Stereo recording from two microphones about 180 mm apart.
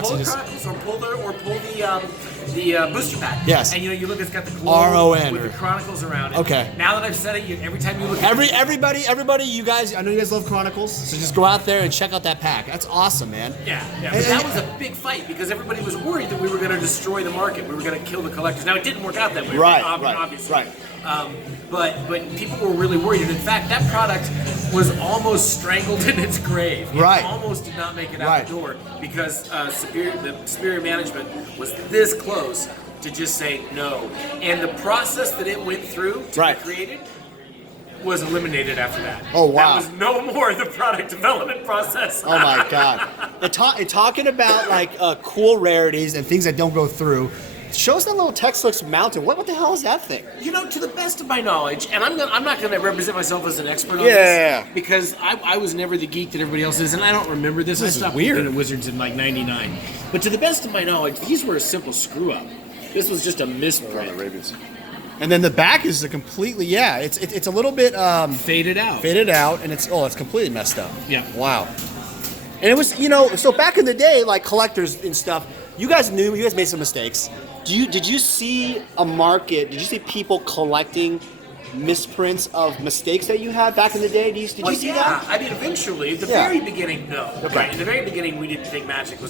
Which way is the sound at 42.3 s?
50° right (ahead or behind).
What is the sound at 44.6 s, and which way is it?
Speech, 45° right (ahead or behind).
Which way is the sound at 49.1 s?
45° right (ahead or behind).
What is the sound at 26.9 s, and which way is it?
Speech, 45° right (ahead or behind).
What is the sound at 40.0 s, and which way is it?
A man's voice, centre (ahead or behind).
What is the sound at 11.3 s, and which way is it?
A man's voice, 30° right (ahead or behind).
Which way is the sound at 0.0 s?
45° right (ahead or behind).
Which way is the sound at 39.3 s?
50° right (ahead or behind).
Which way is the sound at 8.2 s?
35° right (ahead or behind).